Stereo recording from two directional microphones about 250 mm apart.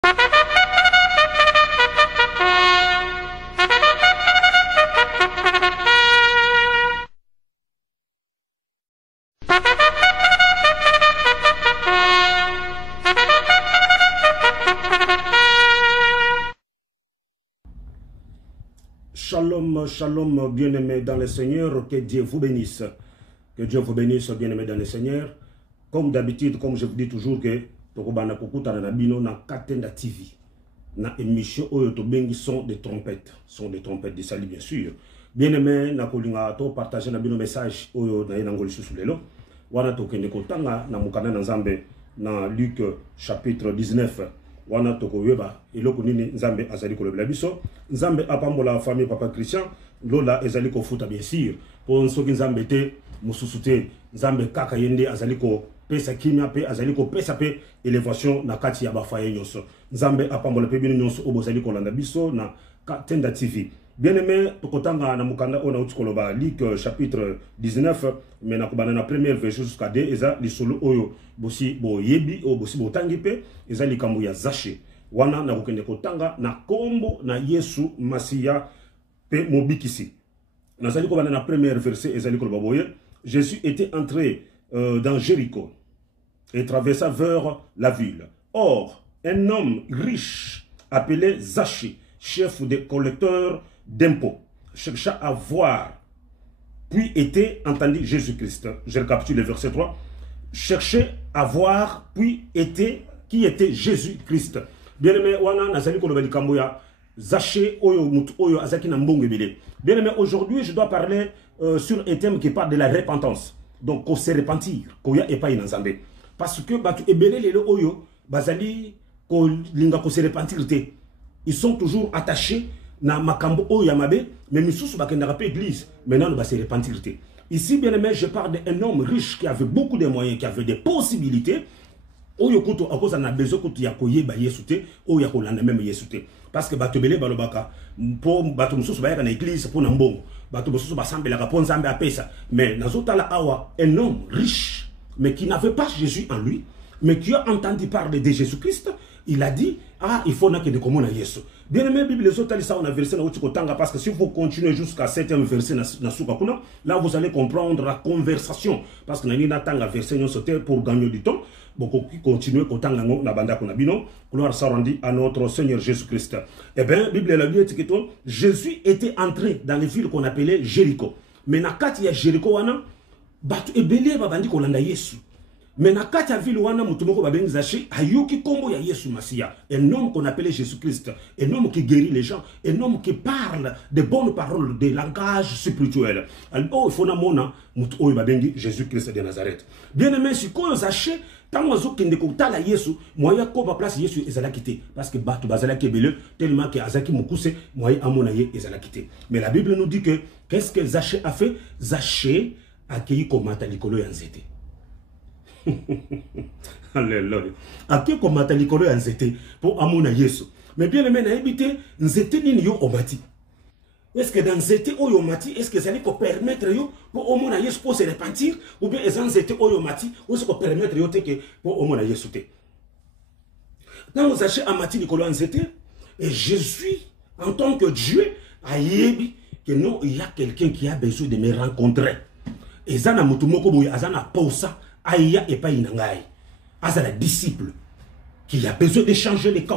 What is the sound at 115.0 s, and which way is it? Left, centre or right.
Speech, centre.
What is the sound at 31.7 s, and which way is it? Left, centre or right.
Speech, centre.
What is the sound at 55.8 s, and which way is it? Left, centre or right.
Speech, centre.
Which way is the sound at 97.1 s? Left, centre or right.
Centre.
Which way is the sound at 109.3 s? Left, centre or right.
Centre.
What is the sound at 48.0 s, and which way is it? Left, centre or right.
Speech, centre.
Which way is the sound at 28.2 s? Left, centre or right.
Centre.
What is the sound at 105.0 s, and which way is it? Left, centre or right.
Speech, centre.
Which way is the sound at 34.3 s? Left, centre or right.
Centre.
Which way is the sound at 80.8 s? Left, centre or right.
Centre.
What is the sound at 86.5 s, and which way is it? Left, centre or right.
Speech, centre.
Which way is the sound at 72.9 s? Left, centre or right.
Centre.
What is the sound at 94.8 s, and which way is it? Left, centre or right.
Speech, centre.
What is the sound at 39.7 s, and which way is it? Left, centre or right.
Speech, centre.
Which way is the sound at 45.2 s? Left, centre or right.
Centre.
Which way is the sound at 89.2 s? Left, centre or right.
Centre.